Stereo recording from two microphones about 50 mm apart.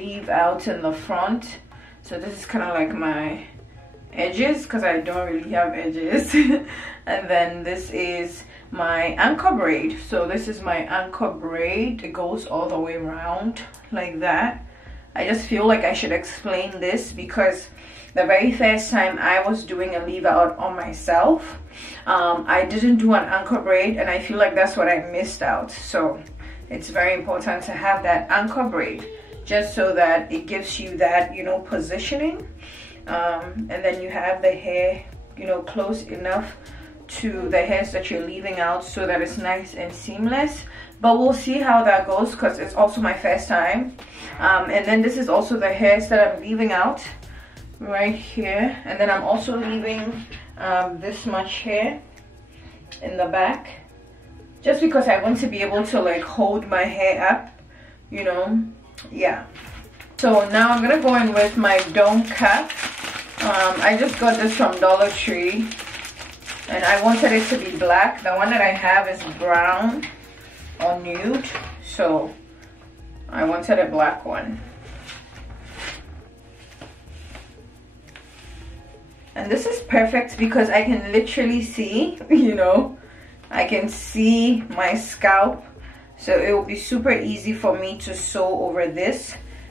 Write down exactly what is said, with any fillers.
leave out in the front. So this is kind of like my edges because I don't really have edges. And then this is my anchor braid. So this is my anchor braid. It goes all the way around like that. I just feel like I should explain this because the very first time I was doing a leave out on myself, um, I didn't do an anchor braid, and I feel like that's what I missed out. So it's very important to have that anchor braid just so that it gives you that, you know, positioning. Um, and then you have the hair, you know, close enough to the hairs that you're leaving out so that it's nice and seamless. But we'll see how that goes because it's also my first time. Um, and then this is also the hairs that I'm leaving out right here. And then I'm also leaving um, this much hair in the back just because I want to be able to like hold my hair up, you know. Yeah. So now I'm gonna go in with my dome cap. Um, I just got this from Dollar Tree and I wanted it to be black. The one that I have is brown or nude, so I wanted a black one. And this is perfect because I can literally see, you know, I can see my scalp. So it will be super easy for me to sew over this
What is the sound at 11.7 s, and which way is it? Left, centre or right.
Speech, right.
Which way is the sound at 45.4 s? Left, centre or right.
Right.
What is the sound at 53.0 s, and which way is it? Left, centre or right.
A woman's voice, right.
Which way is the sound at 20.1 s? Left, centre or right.
Right.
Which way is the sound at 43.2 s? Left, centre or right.
Centre.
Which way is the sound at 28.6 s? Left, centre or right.
Right.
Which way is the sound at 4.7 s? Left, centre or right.
Centre.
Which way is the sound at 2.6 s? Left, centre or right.
Centre.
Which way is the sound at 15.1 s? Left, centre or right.
Right.